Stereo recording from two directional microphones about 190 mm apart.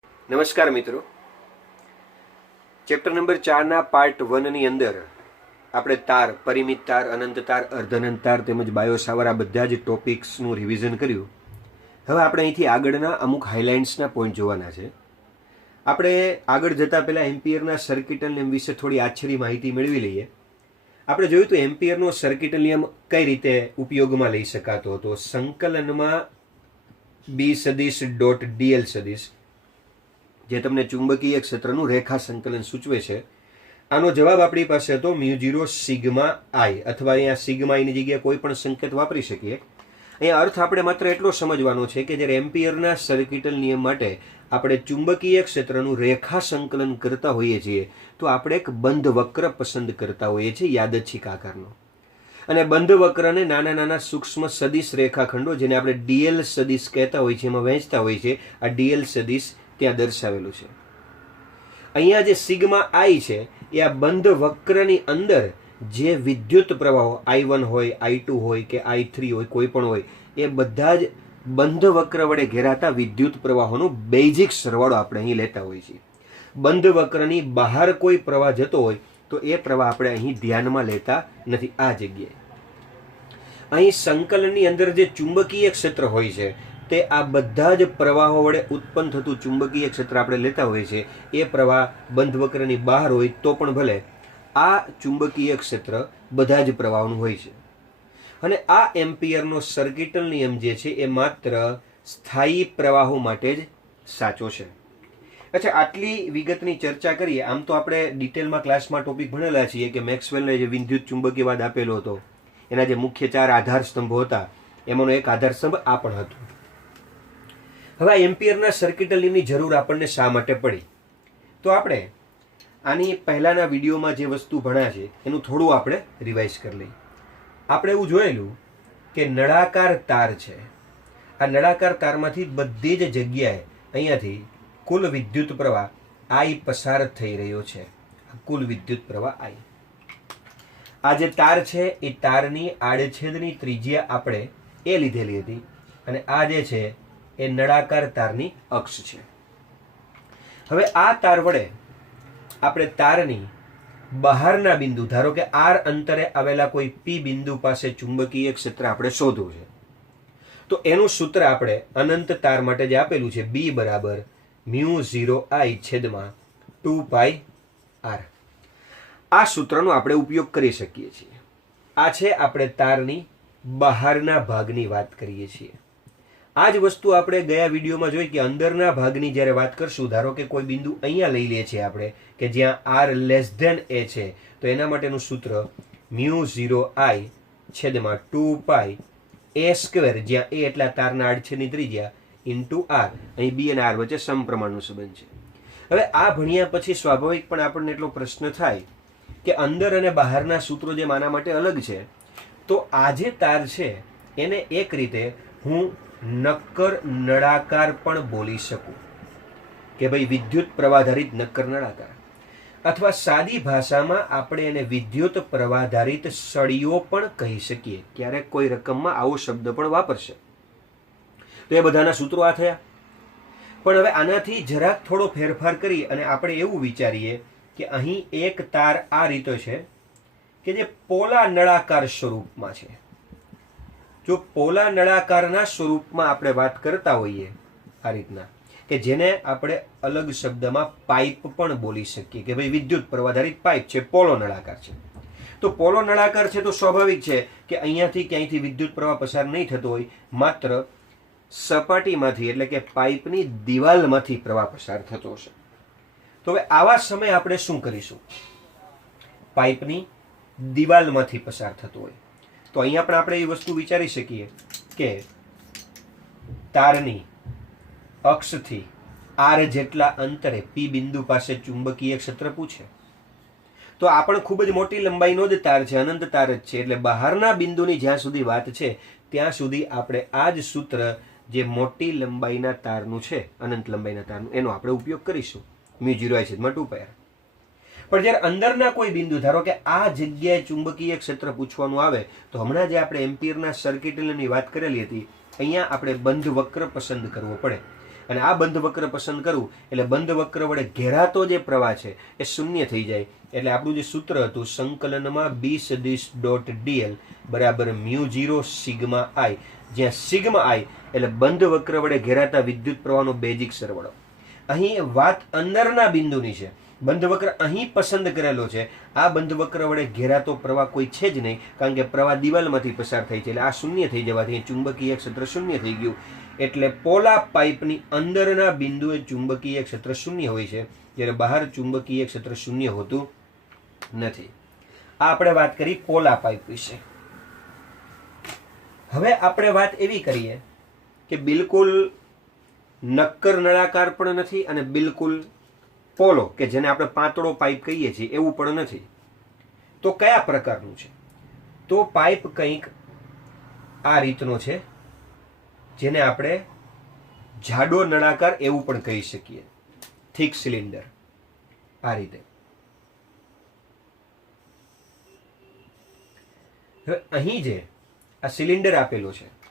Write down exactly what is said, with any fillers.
નમસ્કાર મિત્રો, chapter number ચારના પાર્ટ વનની અંદર આપણે તાર, પરિમિત તાર, અનંત તાર, અર્ધઅનંત તાર તેમજ બાયોસાવર આ બધા જ ટોપિક્સનું રિવિઝન કર્યું. હવે આપણે અહીંથી આગળના અમુક હાઇલાઇટ્સના પોઈન્ટ જોવાના છે. આપણે આગળ જતાં પહેલાં એમ્પિયરના સર્કિટલ નિયમ વિશે થોડી આછડી માહિતી મેળવી લઈએ. આપણે જોયું તો એમ્પિયરનો સર્કિટલ નિયમ કઈ રીતે ઉપયોગમાં લઈ શકાતો હતો. સંકલનમાં બી સદિશ ડોટ ડીએલ સદિશ, જે તમને ચુંબકીય ક્ષેત્રનું રેખા સંકલન સૂચવે છે, આનો જવાબ આપણી પાસે હતો મ્યુ ઝીરો સિગ્મા આઈ, અથવા અહીંયા સિગ્મા આઈની જગ્યાએ કોઈ પણ સંકેત વાપરી શકીએ. અહીંયા અર્થ આપણે માત્ર એટલો સમજવાનો છે કે જ્યારે એમ્પિયરના સર્કિટલ નિયમ માટે આપણે ચુંબકીય ક્ષેત્રનું રેખા સંકલન કરતા હોઈએ છીએ તો આપણે એક બંધ વક્ર પસંદ કરતા હોઈએ છીએ, યાદચ્છિક આકારનો. અને બંધ વક્રને નાના નાના સૂક્ષ્મ સદિશ રેખાખંડો, જેને આપણે ડીએલ સદિશ કહેતા હોઈએ છીએ, એમાં વહેંચતા હોઈએ છીએ. આ ડીએલ સદિશ ત્યાં દર્શાવેલું છે. અહીંયા જે સિગ્મા આઈ છે એ આ બંધ વક્રની અંદર જે વિદ્યુત પ્રવાહો આઈ વન હોય, આઈ ટુ હોય કે આઈ થ્રી હોય, કોઈ પણ હોય, એ બધા જ બંધ વક્ર વડે ઘેરાતા વિદ્યુત પ્રવાહોનો બેઝિક સરવાળો આપણે અહીં લેતા હોઈએ છીએ. બંધ વક્રની બહાર કોઈ પ્રવાહ જતો હોય તો એ પ્રવાહ આપણે અહીં ધ્યાનમાં લેતા નથી. આ જગ્યાએ અહીં સંકલનની અંદર જે ચુંબકીય ક્ષેત્ર હોય છે તે આ બધા જ પ્રવાહો વડે ઉત્પન્ન થતું ચુંબકીય ક્ષેત્ર આપણે લેતા હોઈએ છીએ. એ પ્રવાહ બંધ વક્રની બહાર હોય તો પણ ભલે આ ચુંબકીય ક્ષેત્ર બધા જ પ્રવાહોનું હોય છે. અને આ એમ્પિયરનો સર્કિટલ નિયમ જે છે એ માત્ર સ્થાયી પ્રવાહો માટે જ સાચો છે. અચ્છા, આટલી વિગતની ચર્ચા કરીએ. આમ તો આપણે ડિટેલમાં ક્લાસમાં ટોપિક ભણેલા છીએ કે મેક્સવેલને જે વિદ્યુત ચુંબકીયવાદ આપેલો હતો, એના જે મુખ્ય ચાર આધાર સ્તંભો હતા એમાંનો એક આધાર સ્તંભ આ પણ હતો. હવે એમ્પિયરના સર્કિટલ નિયમની જરૂર આપણને શા માટે પડી? તો આપણે આની પહેલાના વિડીયોમાં જે વસ્તુ ભણ્યા છે એનું થોડું આપણે રિવાઇઝ કરી લઈએ. આપણે એવું જોયેલું કે નળાકાર તાર છે. આ નળાકાર તારમાંથી બધી જ જગ્યાએ અહીંયાથી કુલ વિદ્યુત પ્રવાહ આઈ પસાર થઈ રહ્યો છે. કુલ વિદ્યુત પ્રવાહ આઈ. આ જે તાર છે એ તારની આડછેદની ત્રિજ્યા આપણે એ લીધેલી હતી, અને આ જે છે એ નળાકાર તારની અક્ષ છે. હવે આ તાર વડે આપણે તારની બહારના બિંદુ, ધારો કે આર અંતરે આવેલા કોઈ પી બિંદુ પાસે ચુંબકીય ક્ષેત્ર આપણે શોધવું છે. તો એનું સૂત્ર આપણે અનંત તાર માટે જે આપેલું છે, બી બરાબર મ્યુ ઝીરો આઈ છેદમાં ટુ પાઈ આર. આ સૂત્રનો આપણે ઉપયોગ કરી શકીએ છીએ. આ છે આપણે તારની બહારના ભાગની વાત કરીએ છીએ. આ જ વસ્તુ આપણે ગયા વિડીયોમાં જોઈ કે અંદરના ભાગની જ્યારે વાત કરશું, ધારો કે કોઈ બિંદુ અહીંયા લઈ લઈએ છીએ આપણે કે જ્યાં આર લેસ ધેન એ છે, તો એના માટેનું સૂત્ર મ્યુ ઝીરો આઈ છેદમાં ટુ પાઈ એ સ્ક્વેર, જ્યાં એ એટલા તારના આડછેદની ત્રિજ્યા, ઇન્ટુ આર. અહીં બી અને આર વચ્ચે સમપ્રમાણનો સંબંધ છે. હવે આ ભણ્યા પછી સ્વાભાવિક પણ આપણને એટલો પ્રશ્ન થાય કે અંદર અને બહારના સૂત્રો જે આના માટે અલગ છે, તો આ જે તાર છે એને એક રીતે હું નક્કર નળાકાર પણ બોલી શકું કે ભાઈ વિદ્યુત પ્રવાહધારિત નક્કર નળાકાર, અથવા સાદી ભાષામાં આપણે એને વિદ્યુત પ્રવાહધારિત સળીઓ પણ કહી શકીએ. ક્યારેક કોઈ રકમમાં આવો શબ્દ પણ વાપરશે. તો એ બધાના સૂત્રો આ થયા. પણ હવે આનાથી જરાક થોડો ફેરફાર કરી અને આપણે એવું વિચારીએ કે અહીં એક તાર આ રીતે છે કે જે પોલા નળાકાર સ્વરૂપમાં છે. જો પોલા નળાકારના સ્વરૂપમાં આપણે વાત કરતા હોઈએ આ રીતના, કે જેને આપણે અલગ શબ્દમાં પાઇપ પણ બોલી શકીએ કે ભાઈ વિદ્યુત પ્રવાહધારિત પાઇપ છે, પોલો નળાકાર છે. તો પોલો નળાકાર છે તો સ્વાભાવિક છે કે અહીંયાથી ક્યાંયથી વિદ્યુત પ્રવાહ પસાર નહીં થતો હોય, માત્ર સપાટીમાંથી એટલે કે પાઇપની દિવાલમાંથી પ્રવાહ પસાર થતો હશે. તો હવે આવા સમયે આપણે શું કરીશું? પાઇપની દિવાલમાંથી પસાર થતો હોય તો અહીંયા પણ આપણે એ વસ્તુ વિચારી શકીએ કે તારની અક્ષથી આર જેટલા અંતરે પી બિંદુ પાસે ચુંબકીય ક્ષેત્ર પૂછે તો આ પણ ખૂબ જ મોટી લંબાઈનો જ તાર છે, અનંત તાર જ છે. એટલે બહારના બિંદુની જ્યાં સુધી વાત છે ત્યાં સુધી આપણે આ જ સૂત્ર જે મોટી લંબાઈના તારનું છે, અનંત લંબાઈના તારનું, એનો આપણે ઉપયોગ કરીશું. મ્યુ ઝીરો આઈ છેદમાં ટુ પાઈ આર. પણ જ્યારે અંદરના કોઈ બિંદુ, ધારો કે આ જગ્યાએ ચુંબકીય ક્ષેત્ર પૂછવાનું આવે તો હમણાં જે આપણે એમ્પિયરના સર્કિટની વાત કરેલી હતી, અહીંયા આપણે બંધ વક્ર પસંદ કરવો પડે. અને આ બંધ વક્ર પસંદ કરવું એટલે બંધ વક્ર વડે ઘેરાતો જે પ્રવાહ છે એ શૂન્ય થઈ જાય. એટલે આપણું જે સૂત્ર હતું સંકલનમાં બી સદિશ ડોટ ડીએલ બરાબર મ્યુ ઝીરો સિગ્મા આઈ, જ્યાં સિગ્મા આઈ એટલે બંધ વક્ર વડે ઘેરાતા વિદ્યુત પ્રવાહનો બેઝિક સરવાળો. અહીં વાત અંદરના બિંદુની છે, બંધ વક્ર અહીં પસંદ કરેલો છે. આ બંધ વક્ર વડે ઘેરાતો પ્રવાહ કોઈ છે જ નહીં, કારણ કે પ્રવાહ દિવાલમાંથી પસાર થાય છે. એટલે આ શૂન્ય થઈ જવાથી ચુંબકીય ક્ષેત્ર શૂન્ય થઈ ગયું. એટલે પોલા પાઇપની અંદરના બિંદુએ ચુંબકીય ક્ષેત્ર શૂન્ય હોય છે, જ્યારે બહાર ચુંબકીય ક્ષેત્ર શૂન્ય હોતું નથી. આ આપણે વાત કરી પોલા પાઇપ વિશે. હવે આપણે વાત એવી કરીએ કે બિલકુલ નક્કર નળાકાર પણ નથી અને બિલકુલ પોલો કે જેને આપણે પાતળો પાઇપ કહીએ છીએ એવું પણ નથી. તો કયા પ્રકારનું છે? તો પાઇપ કંઈક આ રીતનો છે, જેને આપણે જાડો નળાકાર એવું પણ કહી શકીએ, થિક સિલિન્ડર. આ રીતે. હવે અહીં જે આ સિલિન્ડર આપેલો છે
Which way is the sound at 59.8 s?
20° left (ahead or behind).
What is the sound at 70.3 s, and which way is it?
Speech, 30° left (ahead or behind).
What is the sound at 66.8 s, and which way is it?
Speech, 40° left (ahead or behind).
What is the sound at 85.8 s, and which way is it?
Speech, 40° left (ahead or behind).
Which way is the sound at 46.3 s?
30° left (ahead or behind).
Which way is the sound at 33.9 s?
50° left (ahead or behind).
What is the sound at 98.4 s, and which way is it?
Speech, 35° left (ahead or behind).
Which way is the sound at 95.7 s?
40° left (ahead or behind).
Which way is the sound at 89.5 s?
15° left (ahead or behind).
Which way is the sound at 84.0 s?
50° left (ahead or behind).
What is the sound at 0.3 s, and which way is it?
Speech, 10° left (ahead or behind).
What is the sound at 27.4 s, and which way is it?
Speech, 60° left (ahead or behind).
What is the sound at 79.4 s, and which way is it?
Speech, 15° left (ahead or behind).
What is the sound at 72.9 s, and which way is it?
Speech, 30° left (ahead or behind).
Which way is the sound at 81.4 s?
40° left (ahead or behind).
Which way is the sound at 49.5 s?
30° left (ahead or behind).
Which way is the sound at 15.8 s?
25° left (ahead or behind).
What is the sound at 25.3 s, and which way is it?
Speech, 55° left (ahead or behind).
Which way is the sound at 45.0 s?
50° left (ahead or behind).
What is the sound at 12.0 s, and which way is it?
Speech, 20° left (ahead or behind).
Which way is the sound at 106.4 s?
5° left (ahead or behind).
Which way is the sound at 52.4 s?
25° left (ahead or behind).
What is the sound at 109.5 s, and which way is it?
Speech, 30° left (ahead or behind).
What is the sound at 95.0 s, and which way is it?
Speech, 20° left (ahead or behind).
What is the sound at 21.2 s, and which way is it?
Speech, 45° left (ahead or behind).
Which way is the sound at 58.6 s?
45° left (ahead or behind).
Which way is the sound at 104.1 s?
10° left (ahead or behind).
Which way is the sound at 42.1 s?
40° left (ahead or behind).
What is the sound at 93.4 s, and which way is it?
Speech, 35° left (ahead or behind).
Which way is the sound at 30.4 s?
10° left (ahead or behind).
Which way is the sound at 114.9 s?
30° left (ahead or behind).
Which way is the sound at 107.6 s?
25° left (ahead or behind).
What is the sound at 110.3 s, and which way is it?
Speech, 15° left (ahead or behind).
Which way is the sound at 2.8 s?
10° left (ahead or behind).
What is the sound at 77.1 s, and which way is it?
Speech, 40° left (ahead or behind).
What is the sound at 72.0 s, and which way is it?
Speech, 10° left (ahead or behind).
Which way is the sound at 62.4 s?
40° left (ahead or behind).